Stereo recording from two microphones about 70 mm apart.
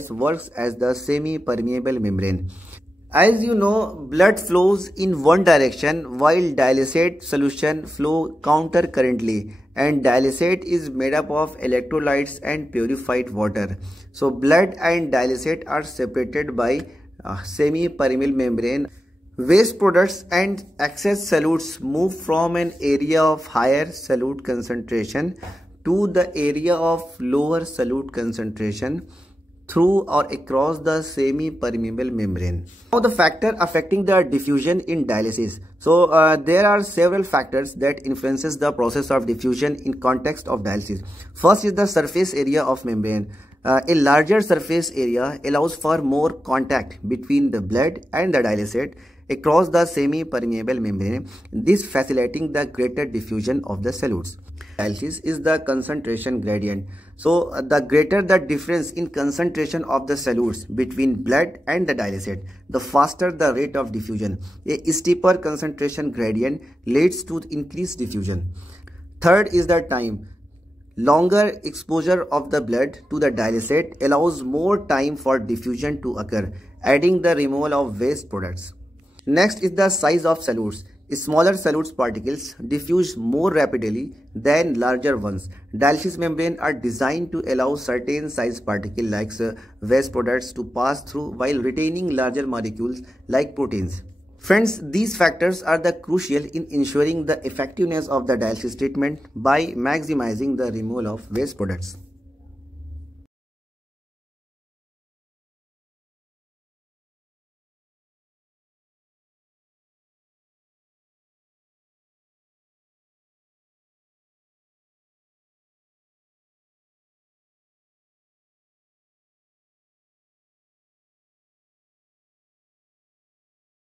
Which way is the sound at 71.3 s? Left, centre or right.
Right.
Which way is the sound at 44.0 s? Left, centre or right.
Centre.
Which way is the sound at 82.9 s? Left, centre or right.
Centre.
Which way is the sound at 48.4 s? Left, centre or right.
Centre.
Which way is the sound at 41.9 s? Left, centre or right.
Centre.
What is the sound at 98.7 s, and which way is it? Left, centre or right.
Speech, centre.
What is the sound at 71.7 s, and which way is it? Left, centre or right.
A man's voice, centre.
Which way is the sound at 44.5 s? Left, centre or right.
Centre.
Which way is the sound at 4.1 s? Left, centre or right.
Centre.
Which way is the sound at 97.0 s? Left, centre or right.
Right.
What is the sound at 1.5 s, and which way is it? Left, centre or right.
Speech, right.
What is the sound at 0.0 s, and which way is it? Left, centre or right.
Speech, right.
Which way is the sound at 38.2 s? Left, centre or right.
Centre.